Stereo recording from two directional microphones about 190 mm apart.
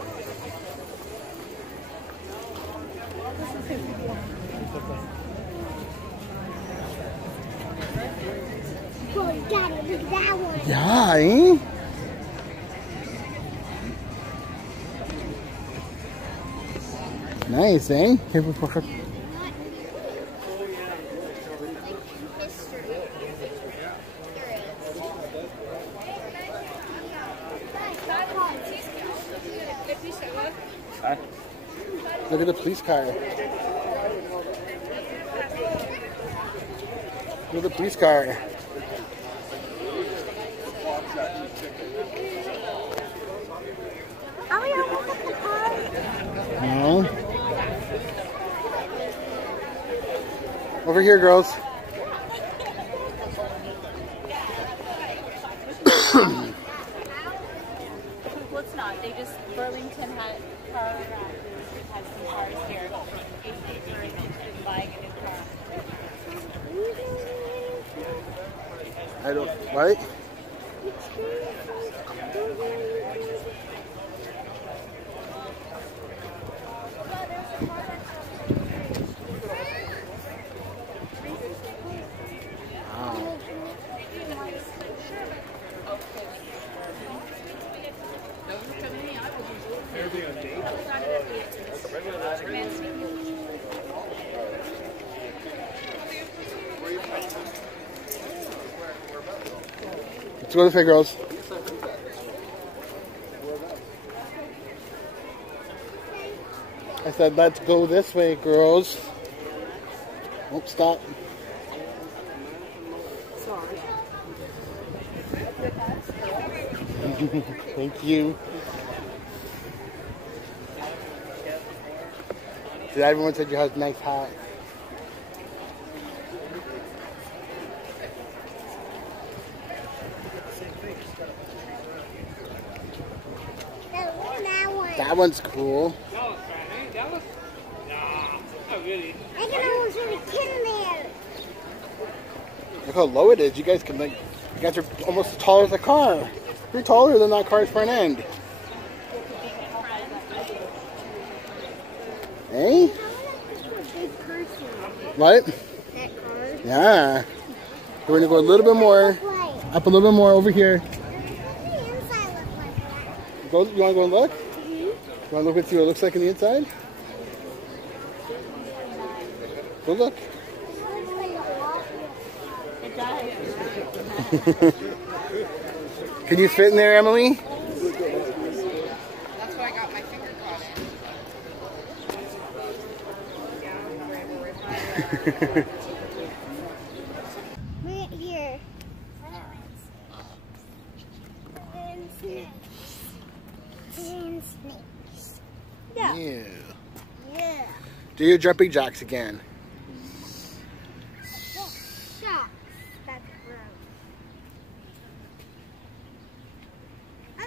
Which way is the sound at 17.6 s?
20° left (ahead or behind).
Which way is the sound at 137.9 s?
40° left (ahead or behind).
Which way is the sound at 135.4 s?
25° left (ahead or behind).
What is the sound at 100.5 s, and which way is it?
Speech, 5° left (ahead or behind).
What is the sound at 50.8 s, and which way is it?
Speech, 20° left (ahead or behind).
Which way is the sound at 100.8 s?
25° left (ahead or behind).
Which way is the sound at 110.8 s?
30° left (ahead or behind).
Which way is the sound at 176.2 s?
15° right (ahead or behind).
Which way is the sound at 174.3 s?
25° right (ahead or behind).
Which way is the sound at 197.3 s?
50° left (ahead or behind).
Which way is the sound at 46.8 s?
40° left (ahead or behind).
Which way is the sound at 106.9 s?
40° left (ahead or behind).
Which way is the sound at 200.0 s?
50° left (ahead or behind).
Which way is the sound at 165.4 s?
40° right (ahead or behind).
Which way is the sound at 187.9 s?
35° left (ahead or behind).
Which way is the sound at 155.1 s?
35° left (ahead or behind).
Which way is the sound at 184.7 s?
5° right (ahead or behind).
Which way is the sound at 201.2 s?
55° left (ahead or behind).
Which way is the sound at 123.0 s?
15° left (ahead or behind).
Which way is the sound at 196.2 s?
10° left (ahead or behind).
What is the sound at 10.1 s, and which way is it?
Children playing, 35° left (ahead or behind).